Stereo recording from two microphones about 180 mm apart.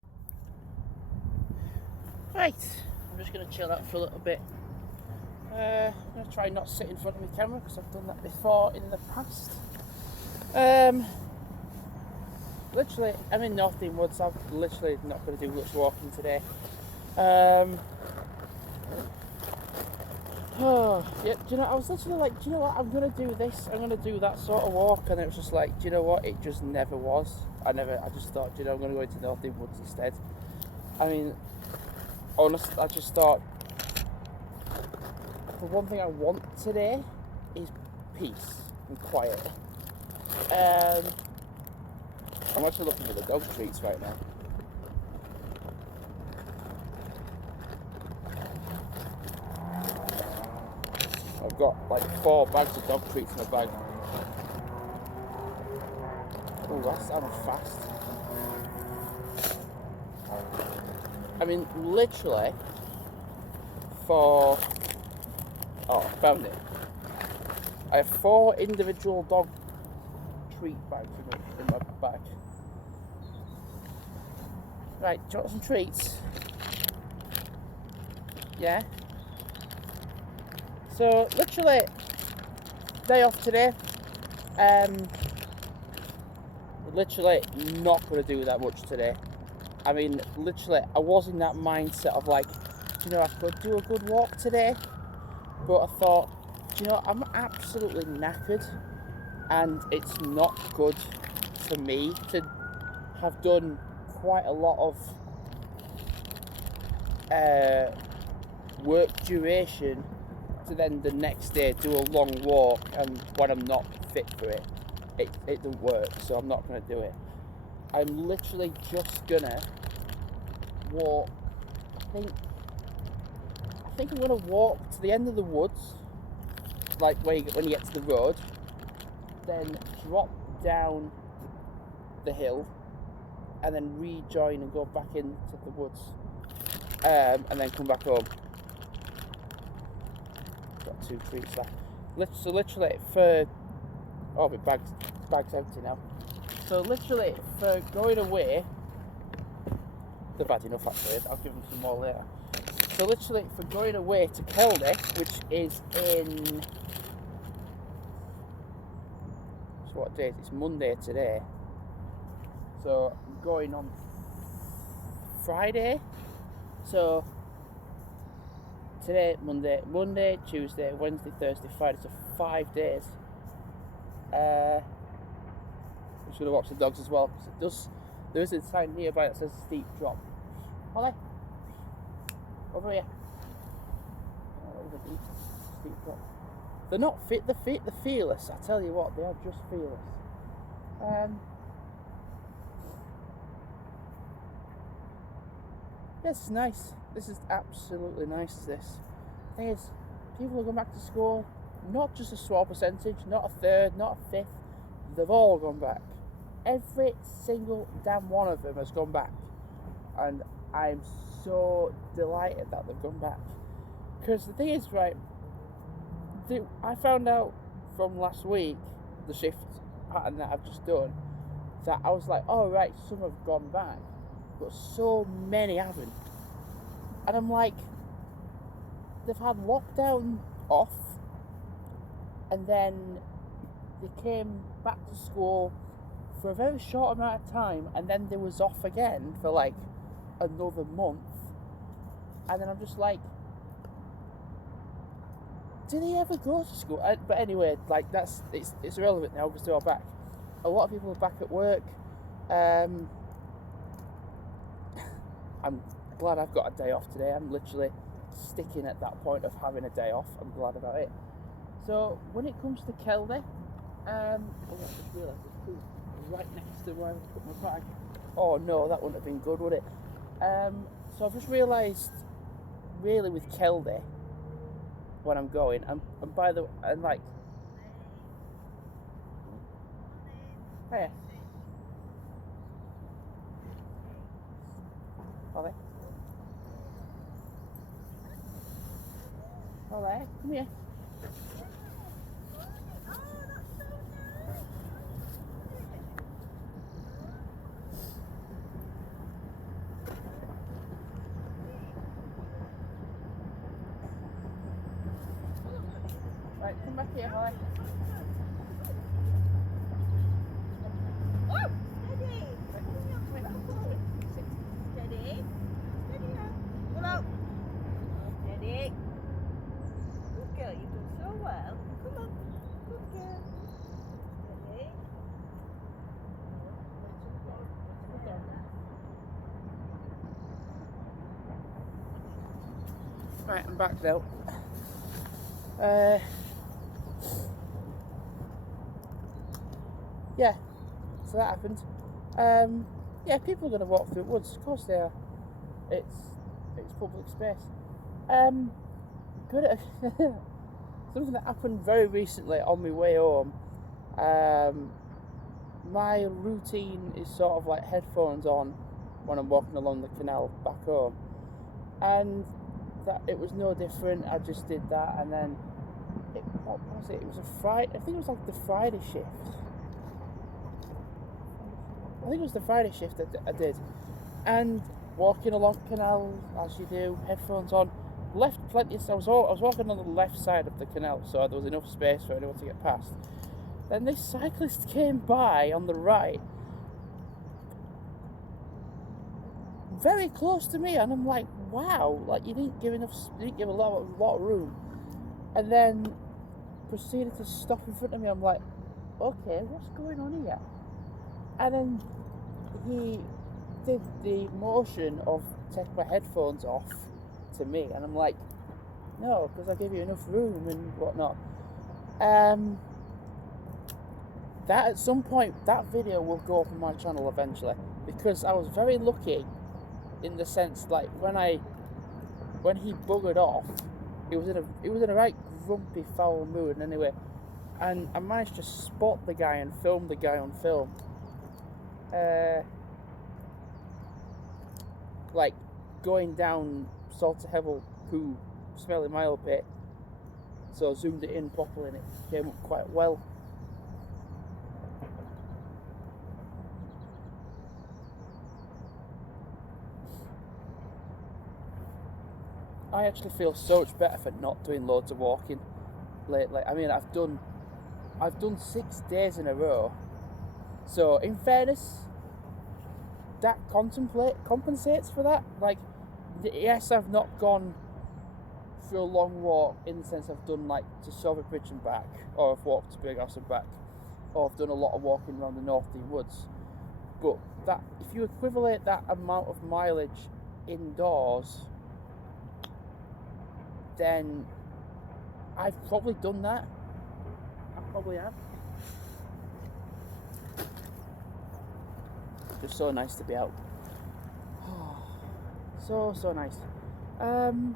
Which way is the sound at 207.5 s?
30° right (ahead or behind).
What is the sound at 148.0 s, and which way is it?
Speech, 90° right.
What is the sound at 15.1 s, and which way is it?
Speech, 85° right.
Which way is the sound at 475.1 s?
75° right (ahead or behind).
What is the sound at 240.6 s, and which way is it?
Speech, 25° right (ahead or behind).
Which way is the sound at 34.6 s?
60° right (ahead or behind).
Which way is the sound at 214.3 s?
90° right.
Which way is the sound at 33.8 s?
75° right (ahead or behind).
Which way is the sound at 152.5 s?
70° right (ahead or behind).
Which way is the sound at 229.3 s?
75° right (ahead or behind).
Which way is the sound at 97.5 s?
90° right.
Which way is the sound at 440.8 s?
90° right.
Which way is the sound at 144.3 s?
90° right.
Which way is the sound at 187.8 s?
70° right (ahead or behind).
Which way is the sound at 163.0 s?
35° right (ahead or behind).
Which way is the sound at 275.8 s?
70° right (ahead or behind).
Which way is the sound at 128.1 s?
90° right.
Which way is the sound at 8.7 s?
75° right (ahead or behind).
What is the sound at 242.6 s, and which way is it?
Speech, 70° right (ahead or behind).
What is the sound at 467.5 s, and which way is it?
Speech, 25° right (ahead or behind).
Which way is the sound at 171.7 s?
30° right (ahead or behind).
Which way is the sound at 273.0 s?
75° right (ahead or behind).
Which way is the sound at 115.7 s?
90° right.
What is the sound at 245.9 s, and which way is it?
Speech, 70° right (ahead or behind).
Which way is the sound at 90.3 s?
90° right.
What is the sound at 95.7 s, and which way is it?
Speech, 90° right.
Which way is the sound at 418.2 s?
70° right (ahead or behind).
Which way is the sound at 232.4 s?
75° right (ahead or behind).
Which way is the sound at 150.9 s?
85° right.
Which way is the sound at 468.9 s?
75° right (ahead or behind).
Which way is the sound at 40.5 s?
40° right (ahead or behind).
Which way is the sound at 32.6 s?
65° right (ahead or behind).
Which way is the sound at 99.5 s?
90° right.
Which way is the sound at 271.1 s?
85° right.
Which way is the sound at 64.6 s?
80° right.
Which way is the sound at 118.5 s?
90° right.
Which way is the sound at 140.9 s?
90° right.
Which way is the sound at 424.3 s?
75° right (ahead or behind).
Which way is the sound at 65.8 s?
90° right.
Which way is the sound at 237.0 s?
85° right.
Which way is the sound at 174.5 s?
90° right.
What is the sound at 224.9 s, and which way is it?
Speech, 80° right.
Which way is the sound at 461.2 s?
75° right (ahead or behind).